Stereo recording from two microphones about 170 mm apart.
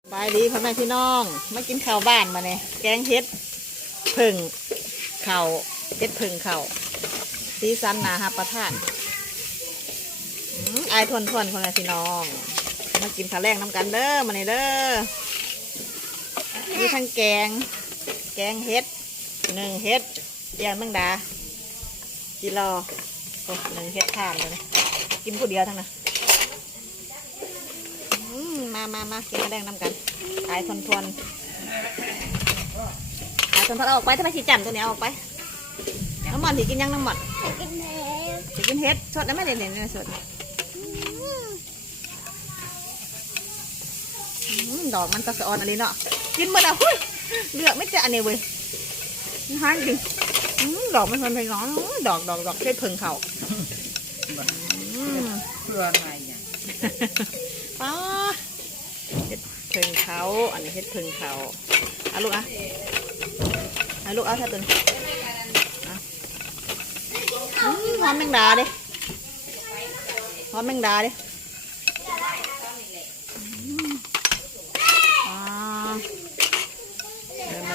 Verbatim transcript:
ไปดีพ่อแม่พี่น้องมากินข้าวบ้านมาเนี่ยแกงเห็ดผึ่งเข่าเห็ดผึ่งเข่าสีสันนาฮะประทานไอทนทนพ่อแม่พี่น้องมากินข้าวแรงน้ำกันเด้อมาเนี่ยเด้อมีทั้งแกงแกงเห็ดหนึ่งเห็ดเอียงมังดาจีรอโอ้หนึ่งเห็ดทานเลยกินผู้เดียวทั้งนั้นมามามากินข้าวแรงน้ำกันไอทนทนไอทนทนเอาออกไปถ้าไม่ฉีดจั่ตัวนี้เอาออกไปน้ำมันที่กินยังน้ำมันจะกินเห็ดสดแล้วไม่เด่นเด่นสดดอกมันตะสะออนอะไรเนาะกินหมดอ่ะเลือกไม่เจออันนี้เว้ยห้างจริงดอกมันมันเป็นน้องดอกดอกดอกเห็ดผึ่งเข่าเพื่ออะไรเนี่ยป้าเห็ดผึ่งเข่าอันนี้เห็ดผึ่งเข่าเอาลูกอ่ะเอาลูกเอาถ้าตื่นหอมแมงดาดิหอมแมงดาดิ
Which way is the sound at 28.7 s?
Centre (ahead or behind).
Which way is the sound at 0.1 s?
Centre (ahead or behind).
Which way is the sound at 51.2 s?
5° right (ahead or behind).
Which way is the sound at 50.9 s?
15° right (ahead or behind).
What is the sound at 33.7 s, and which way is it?
Speech, 20° right (ahead or behind).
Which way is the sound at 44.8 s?
20° right (ahead or behind).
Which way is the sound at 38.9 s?
15° right (ahead or behind).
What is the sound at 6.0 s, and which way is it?
Sizzle, centre (ahead or behind).